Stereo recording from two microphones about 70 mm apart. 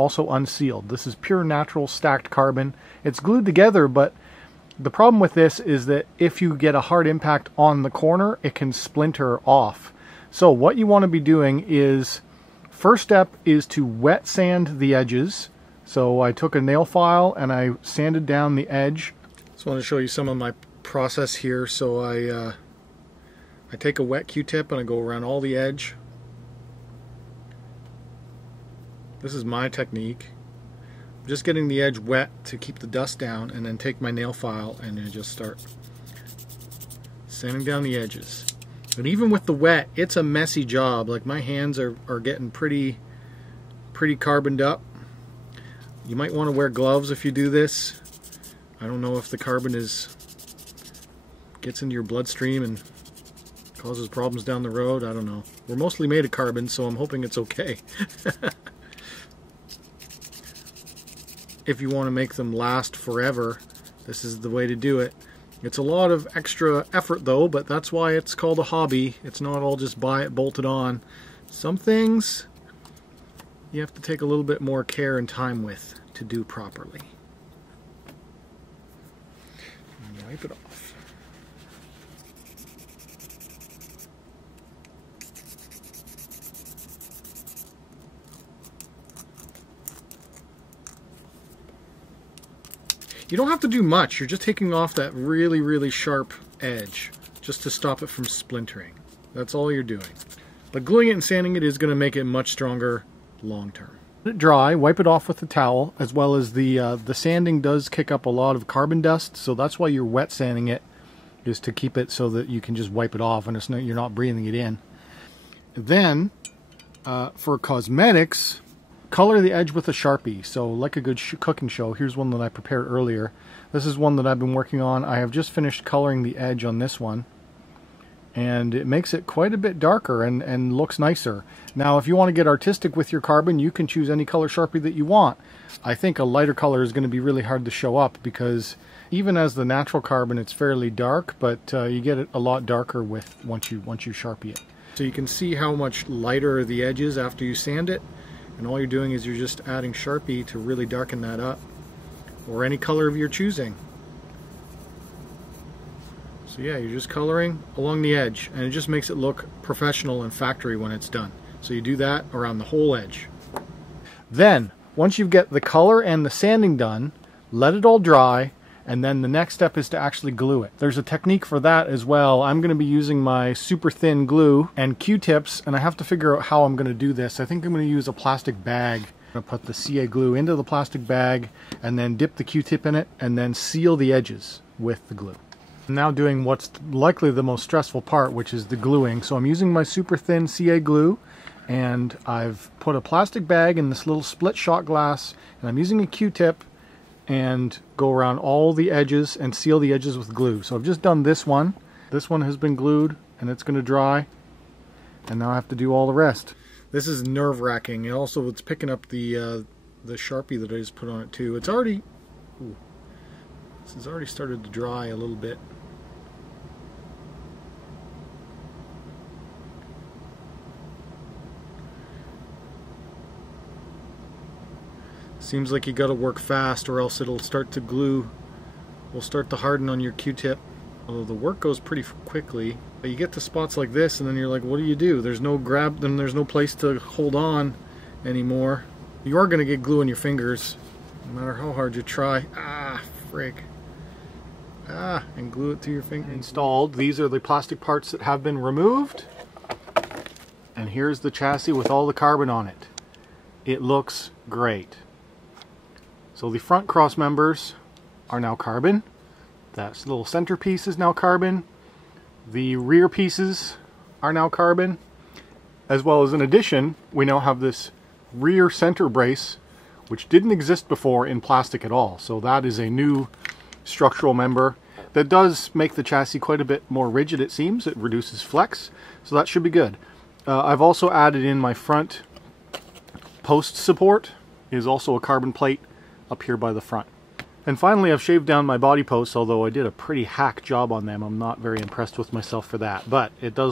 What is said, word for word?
also unsealed. This is pure natural stacked carbon. It's glued together, but the problem with this is that if you get a hard impact on the corner, it can splinter off. So what you want to be doing is, first step is to wet sand the edges. So I took a nail file and I sanded down the edge. Just want to show you some of my process here. So I, uh, I take a wet Q-tip and I go around all the edge. This is my technique. I'm just getting the edge wet to keep the dust down, and then take my nail file and then just start sanding down the edges. And even with the wet, it's a messy job. Like, my hands are, are getting pretty pretty carboned up. You might want to wear gloves if you do this. I don't know if the carbon is gets into your bloodstream and causes problems down the road. I don't know. We're mostly made of carbon, so I'm hoping it's okay. If you want to make them last forever, this is the way to do it. It's a lot of extra effort though, but that's why it's called a hobby. It's not all just buy it bolted on. Some things you have to take a little bit more care and time with to do properly. And wipe it off. You don't have to do much. You're just taking off that really, really sharp edge just to stop it from splintering. That's all you're doing. But gluing it and sanding it is going to make it much stronger long term. Let it dry, wipe it off with a towel, as well as the, uh, the sanding does kick up a lot of carbon dust, so that's why you're wet sanding it, is to keep it so that you can just wipe it off and it's not, you're not breathing it in. Then, uh, for cosmetics, color the edge with a Sharpie. So like a good sh cooking show, here's one that I prepared earlier. This is one that I've been working on. I have just finished coloring the edge on this one, and it makes it quite a bit darker and, and looks nicer. Now if you want to get artistic with your carbon, you can choose any color Sharpie that you want. I think a lighter color is going to be really hard to show up, because even as the natural carbon, it's fairly dark, but uh, you get it a lot darker with once you, once you Sharpie it. So you can see how much lighter the edge is after you sand it. And all you're doing is you're just adding Sharpie to really darken that up, or any color of your choosing. So yeah, you're just coloring along the edge, and it just makes it look professional and factory when it's done. So you do that around the whole edge. Then, once you get the color and the sanding done, let it all dry, and then the next step is to actually glue it. There's a technique for that as well. I'm going to be using my super thin glue and Q-tips, and I have to figure out how I'm going to do this. I think I'm going to use a plastic bag. I'm going to put the C A glue into the plastic bag, and then dip the Q-tip in it, and then seal the edges with the glue. I'm now doing what's likely the most stressful part, which is the gluing. So I'm using my super thin C A glue, and I've put a plastic bag in this little split shot glass, and I'm using a Q-tip and go around all the edges and seal the edges with glue. So I've just done this one. This one has been glued and it's going to dry, and now I have to do all the rest. This is nerve-wracking, and also it's picking up the uh, the Sharpie that I just put on it too. It's already ooh, this has already started to dry a little bit. Seems like you got to work fast, or else it'll start to glue, will start to harden on your Q-tip. Although the work goes pretty quickly. But you get to spots like this, and then you're like, what do you do? There's no grab, then there's no place to hold on anymore. You are going to get glue on your fingers, no matter how hard you try. Ah, frig. Ah, and glue it to your finger. Installed. These are the plastic parts that have been removed. And here's the chassis with all the carbon on it. It looks great. So the front cross members are now carbon. That little centerpiece is now carbon. The rear pieces are now carbon. As well as, in addition, we now have this rear center brace, which didn't exist before in plastic at all. So that is a new structural member that does make the chassis quite a bit more rigid, it seems. It reduces flex, so that should be good. Uh, I've also added in my front post support. It is also a carbon plate up here by the front. And finally, I've shaved down my body posts, although I did a pretty hack job on them. I'm not very impressed with myself for that, but it does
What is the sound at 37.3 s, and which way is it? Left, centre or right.
Speech, centre.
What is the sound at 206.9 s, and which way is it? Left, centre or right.
Speech, centre.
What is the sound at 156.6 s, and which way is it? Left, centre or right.
Speech, centre.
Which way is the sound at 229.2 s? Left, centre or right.
Centre.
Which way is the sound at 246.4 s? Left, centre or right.
Centre.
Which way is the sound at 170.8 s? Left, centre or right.
Centre.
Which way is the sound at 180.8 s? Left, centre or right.
Centre.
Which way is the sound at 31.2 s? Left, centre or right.
Centre.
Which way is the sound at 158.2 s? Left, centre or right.
Centre.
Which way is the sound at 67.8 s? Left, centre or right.
Centre.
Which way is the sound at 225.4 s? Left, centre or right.
Centre.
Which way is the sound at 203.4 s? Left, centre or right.
Centre.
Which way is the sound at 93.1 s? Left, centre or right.
Centre.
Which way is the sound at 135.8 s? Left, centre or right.
Centre.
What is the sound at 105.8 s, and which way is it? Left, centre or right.
Speech, left.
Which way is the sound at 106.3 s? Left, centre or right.
Centre.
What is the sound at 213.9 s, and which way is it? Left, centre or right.
Speech, centre.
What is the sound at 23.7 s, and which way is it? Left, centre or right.
Speech, centre.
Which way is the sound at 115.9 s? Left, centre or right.
Left.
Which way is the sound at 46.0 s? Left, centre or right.
Centre.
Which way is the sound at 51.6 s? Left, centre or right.
Centre.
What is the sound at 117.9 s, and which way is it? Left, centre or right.
Speech, left.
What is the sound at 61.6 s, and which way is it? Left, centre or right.
Speech, centre.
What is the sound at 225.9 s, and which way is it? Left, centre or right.
Speech, centre.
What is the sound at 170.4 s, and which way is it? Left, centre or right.
Speech, left.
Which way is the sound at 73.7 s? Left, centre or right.
Centre.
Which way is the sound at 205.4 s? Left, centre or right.
Right.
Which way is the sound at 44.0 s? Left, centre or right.
Centre.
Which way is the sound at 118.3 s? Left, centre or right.
Left.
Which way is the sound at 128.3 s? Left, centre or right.
Centre.